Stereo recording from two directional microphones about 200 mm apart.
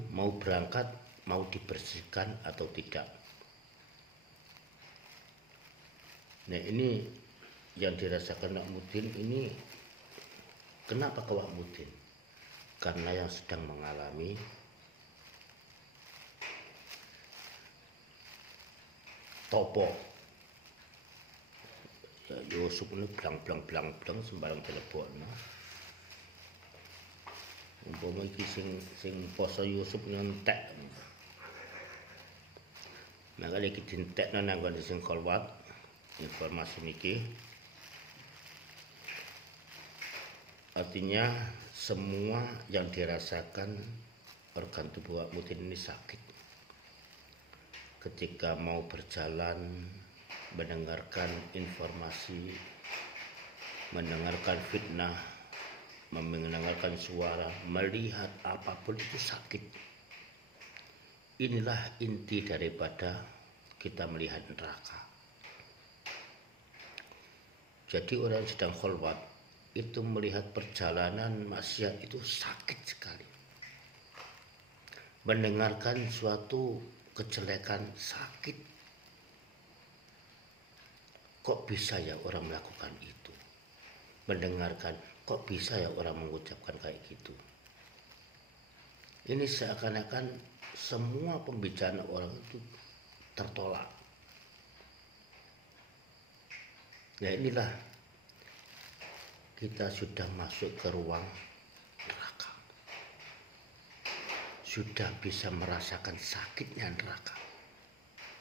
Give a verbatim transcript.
mau berangkat, mau dibersihkan atau tidak. Nah ini yang dirasakan Wak Mudin ini, kenapa ke Wak Mudin? Karena yang sedang mengalami topo ya, Yusuf ini blang blang blang blang sembarang telepon. Umpama iki sing sing poso Yusuf nyontek. Maka iki dintekno nang nggon sing kolwat informasi niki. Artinya semua yang dirasakan organ tubuh Wak Mudin ini sakit. Ketika mau berjalan, mendengarkan informasi, mendengarkan fitnah, mendengarkan suara, melihat apapun itu sakit. Inilah inti daripada kita melihat neraka. Jadi orang yang sedang kholwat itu melihat perjalanan maksiat itu sakit sekali. Mendengarkan suatu kejelekan sakit. Kok bisa ya orang melakukan itu? Mendengarkan, kok bisa ya orang mengucapkan kayak gitu? Ini seakan-akan semua pembicaraan orang itu tertolak. Ya inilah, kita sudah masuk ke ruang neraka. Sudah bisa merasakan sakitnya neraka.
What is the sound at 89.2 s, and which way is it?
Speech, 50° right (ahead or behind).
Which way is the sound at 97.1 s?
55° right (ahead or behind).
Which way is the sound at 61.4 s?
55° right (ahead or behind).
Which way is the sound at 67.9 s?
50° right (ahead or behind).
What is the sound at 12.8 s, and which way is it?
Speech, 55° right (ahead or behind).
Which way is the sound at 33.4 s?
55° right (ahead or behind).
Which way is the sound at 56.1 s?
55° right (ahead or behind).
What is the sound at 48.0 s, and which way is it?
Speech, 55° right (ahead or behind).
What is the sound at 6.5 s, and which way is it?
Speech, 55° right (ahead or behind).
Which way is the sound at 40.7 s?
55° right (ahead or behind).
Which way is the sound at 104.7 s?
55° right (ahead or behind).